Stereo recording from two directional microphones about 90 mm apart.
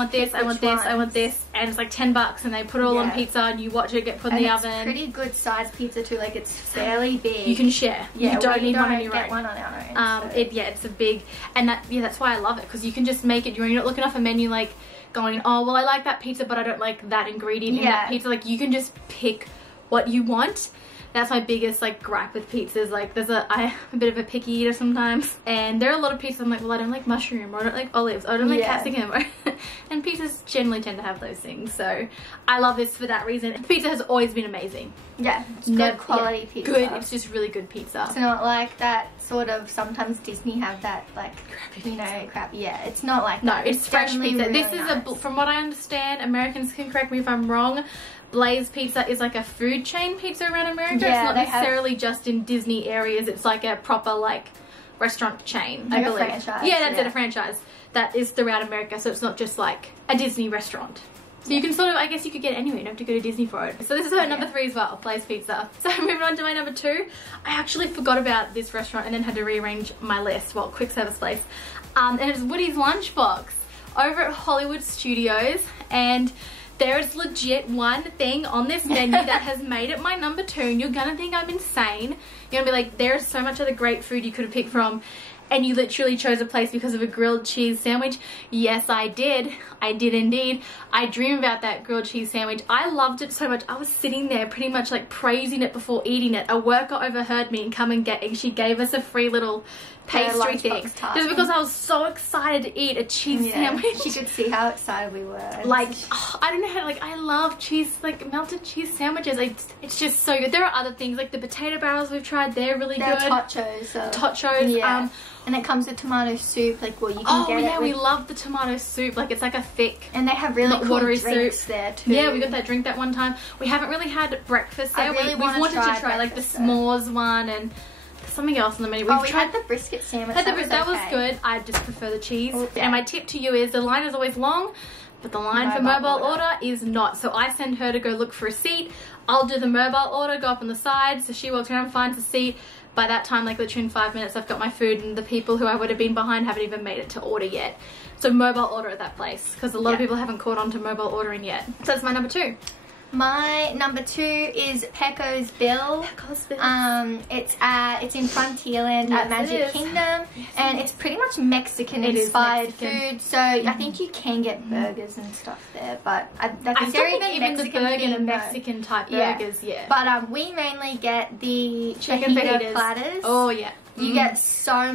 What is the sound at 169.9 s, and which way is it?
A woman's voice, 20° right (ahead or behind).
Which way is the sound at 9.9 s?
15° left (ahead or behind).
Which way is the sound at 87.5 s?
15° left (ahead or behind).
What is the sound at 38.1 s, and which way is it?
A woman's voice, 20° right (ahead or behind).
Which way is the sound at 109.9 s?
15° left (ahead or behind).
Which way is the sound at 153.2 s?
20° right (ahead or behind).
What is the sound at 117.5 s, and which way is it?
A woman's voice, 10° left (ahead or behind).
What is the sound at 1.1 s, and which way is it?
A woman's voice, 15° left (ahead or behind).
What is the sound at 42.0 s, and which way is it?
A woman's voice, 20° right (ahead or behind).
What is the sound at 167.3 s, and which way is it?
A woman's voice, 15° left (ahead or behind).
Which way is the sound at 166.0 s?
15° right (ahead or behind).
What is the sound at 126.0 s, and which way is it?
A woman's voice, 15° left (ahead or behind).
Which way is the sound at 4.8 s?
20° right (ahead or behind).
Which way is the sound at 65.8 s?
15° left (ahead or behind).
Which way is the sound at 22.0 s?
15° left (ahead or behind).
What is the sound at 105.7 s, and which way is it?
A woman's voice, 15° left (ahead or behind).